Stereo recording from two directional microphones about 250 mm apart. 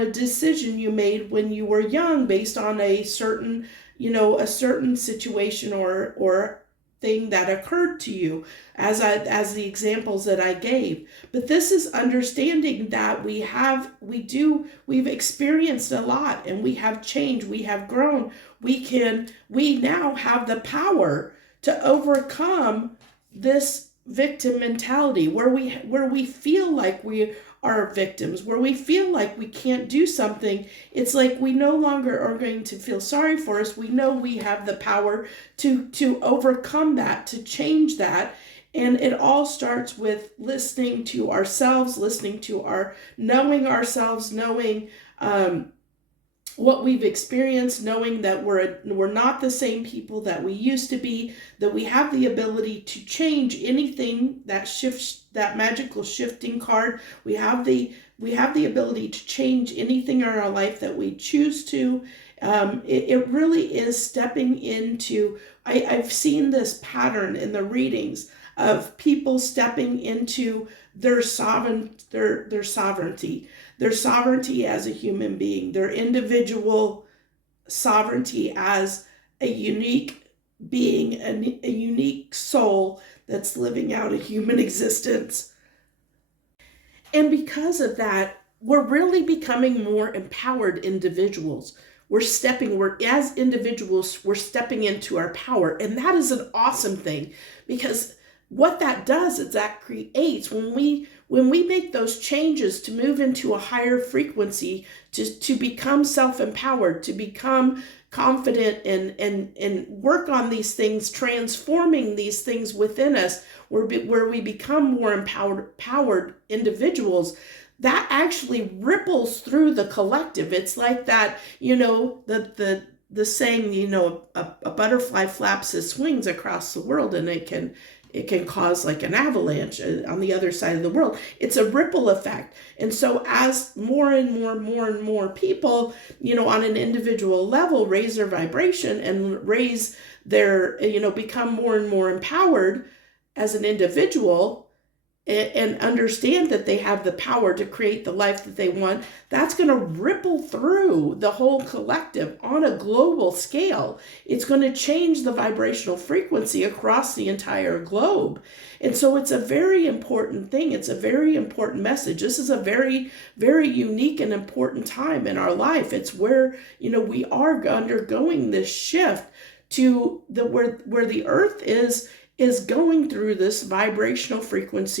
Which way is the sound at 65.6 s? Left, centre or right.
Right.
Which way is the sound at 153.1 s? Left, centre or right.
Right.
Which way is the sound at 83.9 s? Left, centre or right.
Right.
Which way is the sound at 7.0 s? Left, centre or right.
Right.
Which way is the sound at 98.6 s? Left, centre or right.
Right.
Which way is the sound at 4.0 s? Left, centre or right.
Right.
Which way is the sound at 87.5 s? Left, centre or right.
Right.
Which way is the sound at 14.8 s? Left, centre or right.
Right.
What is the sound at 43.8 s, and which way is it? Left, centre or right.
Speech, right.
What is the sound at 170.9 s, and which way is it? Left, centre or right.
Speech, right.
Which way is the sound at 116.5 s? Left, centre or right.
Right.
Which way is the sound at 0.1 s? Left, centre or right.
Right.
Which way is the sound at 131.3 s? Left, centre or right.
Right.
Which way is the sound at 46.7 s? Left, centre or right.
Right.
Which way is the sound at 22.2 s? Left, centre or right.
Right.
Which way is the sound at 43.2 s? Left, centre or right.
Right.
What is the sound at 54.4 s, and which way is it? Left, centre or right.
Speech, right.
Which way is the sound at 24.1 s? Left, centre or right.
Right.